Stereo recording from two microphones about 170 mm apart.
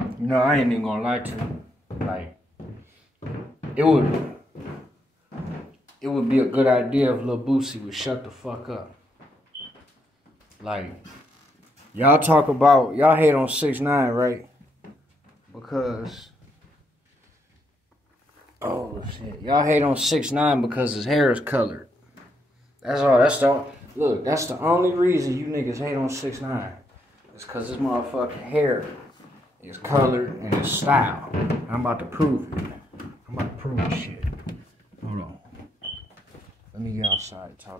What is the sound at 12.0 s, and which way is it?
Speech, 10° right (ahead or behind).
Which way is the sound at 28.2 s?
5° right (ahead or behind).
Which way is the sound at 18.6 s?
20° right (ahead or behind).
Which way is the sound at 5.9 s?
Centre (ahead or behind).